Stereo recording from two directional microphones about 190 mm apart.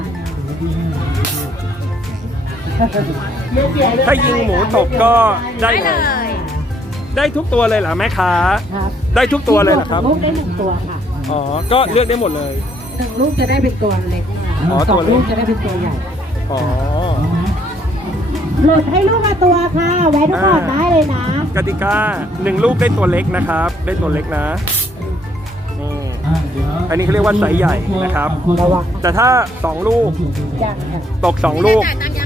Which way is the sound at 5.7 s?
50° left (ahead or behind).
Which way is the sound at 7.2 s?
5° left (ahead or behind).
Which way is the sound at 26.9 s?
15° right (ahead or behind).